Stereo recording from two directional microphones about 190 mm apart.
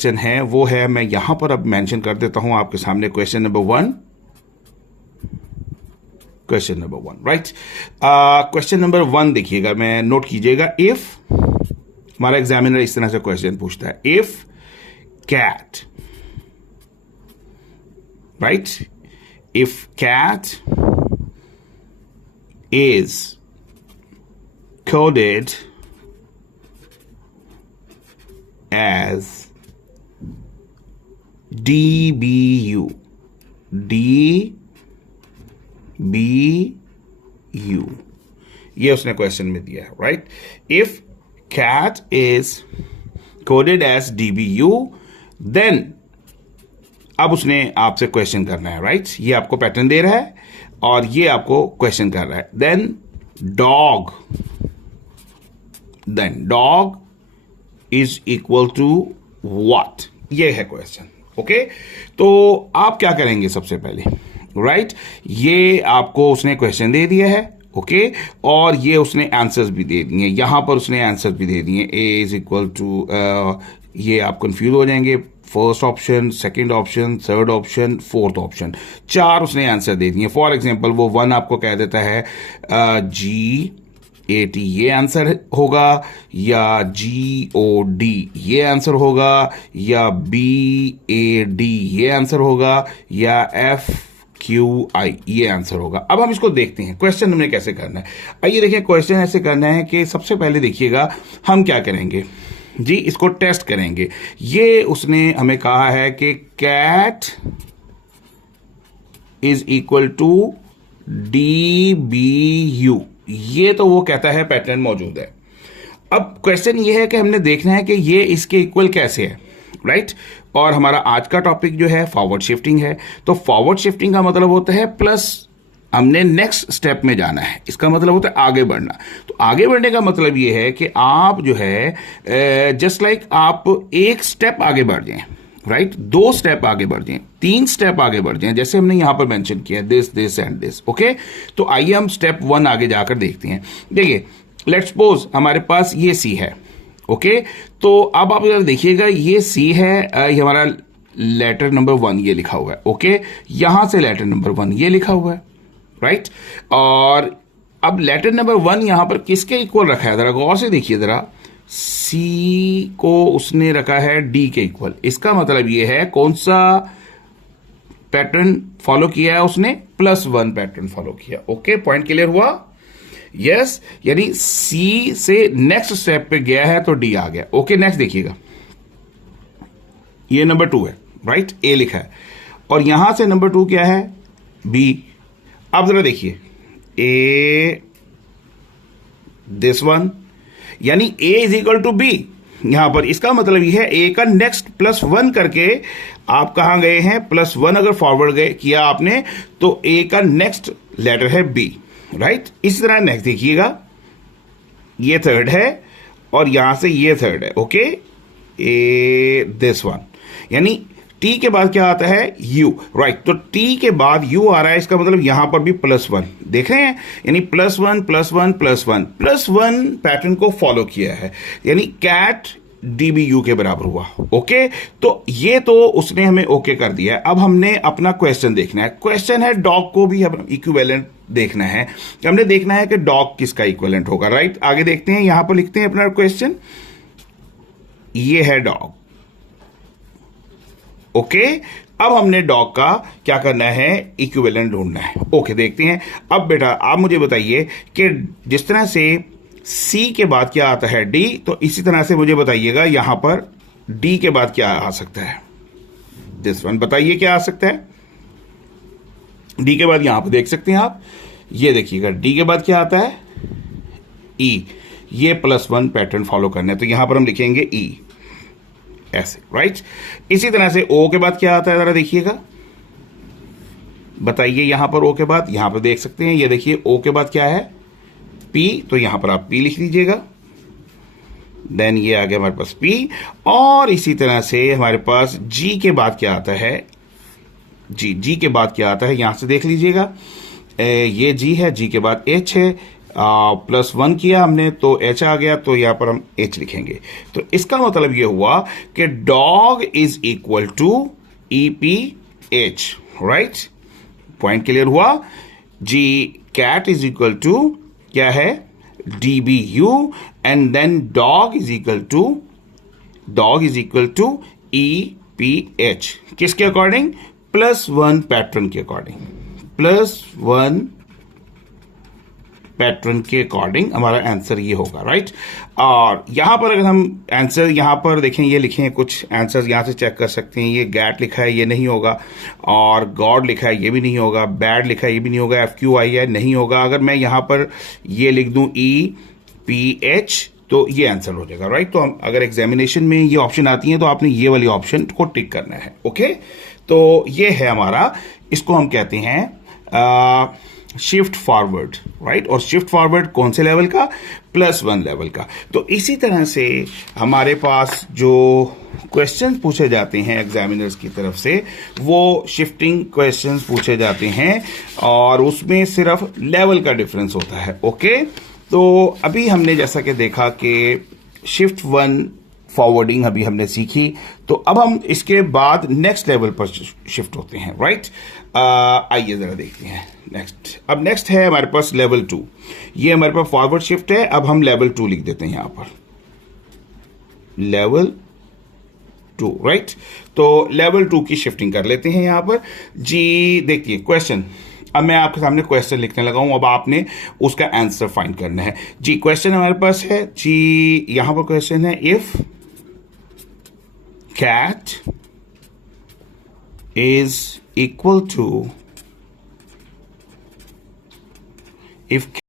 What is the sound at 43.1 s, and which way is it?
Speech, 35° left (ahead or behind).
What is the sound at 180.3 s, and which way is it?
Speech, 35° left (ahead or behind).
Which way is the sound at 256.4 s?
40° left (ahead or behind).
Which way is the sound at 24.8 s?
35° left (ahead or behind).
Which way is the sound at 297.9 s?
40° left (ahead or behind).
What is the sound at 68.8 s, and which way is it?
Speech, 35° left (ahead or behind).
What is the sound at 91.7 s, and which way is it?
Speech, 35° left (ahead or behind).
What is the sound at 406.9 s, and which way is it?
Speech, 35° left (ahead or behind).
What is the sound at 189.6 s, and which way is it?
A man's voice, 45° left (ahead or behind).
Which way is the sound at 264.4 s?
35° left (ahead or behind).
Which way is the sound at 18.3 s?
40° left (ahead or behind).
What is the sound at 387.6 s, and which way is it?
Speech, 35° left (ahead or behind).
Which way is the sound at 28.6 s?
35° left (ahead or behind).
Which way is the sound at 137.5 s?
40° left (ahead or behind).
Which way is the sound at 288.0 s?
40° left (ahead or behind).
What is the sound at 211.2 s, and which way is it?
Speech, 35° left (ahead or behind).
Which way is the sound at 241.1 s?
45° left (ahead or behind).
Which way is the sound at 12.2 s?
35° left (ahead or behind).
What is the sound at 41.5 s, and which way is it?
Mantra, 40° left (ahead or behind).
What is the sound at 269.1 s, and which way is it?
Speech, 40° left (ahead or behind).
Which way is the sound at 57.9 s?
35° left (ahead or behind).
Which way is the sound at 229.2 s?
35° left (ahead or behind).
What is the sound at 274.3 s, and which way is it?
Speech, 40° left (ahead or behind).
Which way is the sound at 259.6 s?
40° left (ahead or behind).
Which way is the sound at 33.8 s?
40° left (ahead or behind).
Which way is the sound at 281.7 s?
45° left (ahead or behind).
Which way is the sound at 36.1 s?
35° left (ahead or behind).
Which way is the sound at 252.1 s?
40° left (ahead or behind).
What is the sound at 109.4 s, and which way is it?
Speech, 30° left (ahead or behind).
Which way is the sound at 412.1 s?
35° left (ahead or behind).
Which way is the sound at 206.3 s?
40° left (ahead or behind).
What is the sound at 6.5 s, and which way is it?
Speech, 35° left (ahead or behind).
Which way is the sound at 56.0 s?
35° left (ahead or behind).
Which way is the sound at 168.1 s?
35° left (ahead or behind).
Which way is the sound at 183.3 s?
30° left (ahead or behind).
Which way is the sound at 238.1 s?
45° left (ahead or behind).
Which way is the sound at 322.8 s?
35° left (ahead or behind).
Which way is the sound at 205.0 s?
40° left (ahead or behind).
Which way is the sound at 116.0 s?
40° left (ahead or behind).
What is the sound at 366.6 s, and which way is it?
Speech, 30° left (ahead or behind).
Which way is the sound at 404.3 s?
40° left (ahead or behind).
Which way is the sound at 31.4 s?
40° left (ahead or behind).